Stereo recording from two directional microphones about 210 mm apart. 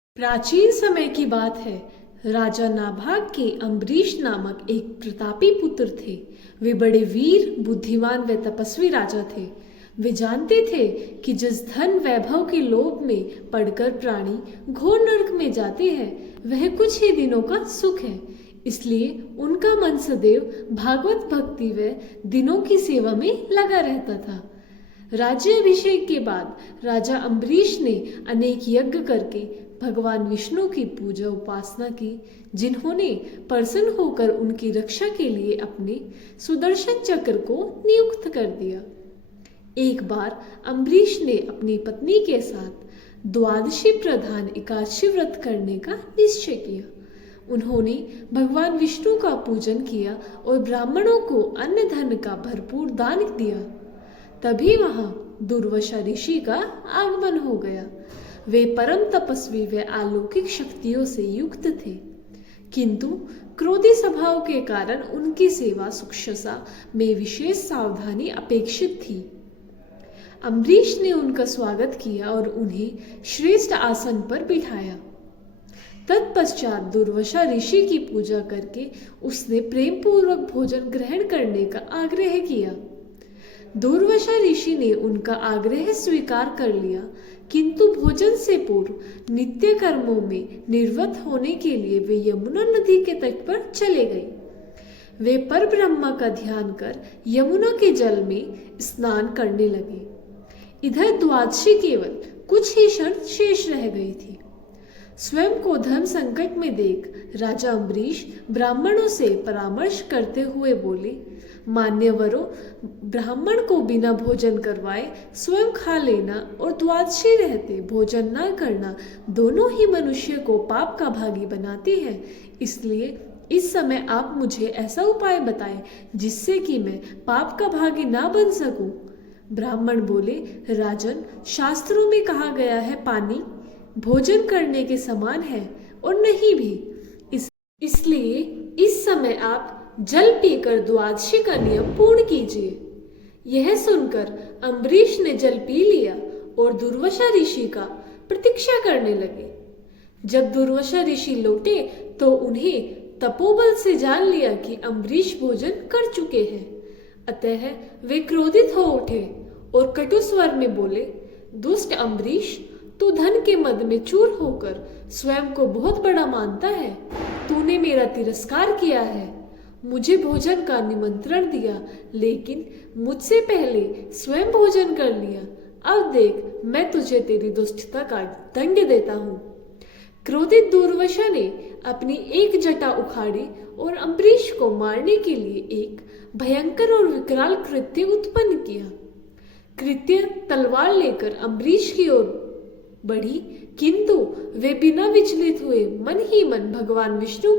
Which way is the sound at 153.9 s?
45° left (ahead or behind).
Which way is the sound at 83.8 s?
45° left (ahead or behind).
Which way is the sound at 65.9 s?
40° left (ahead or behind).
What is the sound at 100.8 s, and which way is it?
A woman's voice, 45° left (ahead or behind).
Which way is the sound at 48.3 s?
45° left (ahead or behind).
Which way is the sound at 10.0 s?
45° left (ahead or behind).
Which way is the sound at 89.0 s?
45° left (ahead or behind).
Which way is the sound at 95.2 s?
45° left (ahead or behind).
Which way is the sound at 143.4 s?
45° left (ahead or behind).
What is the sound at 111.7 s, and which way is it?
A woman's voice, 50° left (ahead or behind).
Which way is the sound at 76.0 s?
45° left (ahead or behind).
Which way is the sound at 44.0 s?
45° left (ahead or behind).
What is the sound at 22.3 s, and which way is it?
A woman's voice, 45° left (ahead or behind).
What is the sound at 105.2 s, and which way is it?
A woman's voice, 45° left (ahead or behind).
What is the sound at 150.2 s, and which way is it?
A woman's voice, 45° left (ahead or behind).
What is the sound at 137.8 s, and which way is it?
A woman's voice, 50° left (ahead or behind).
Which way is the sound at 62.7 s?
45° left (ahead or behind).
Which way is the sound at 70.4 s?
45° left (ahead or behind).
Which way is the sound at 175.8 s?
45° left (ahead or behind).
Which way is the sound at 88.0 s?
45° left (ahead or behind).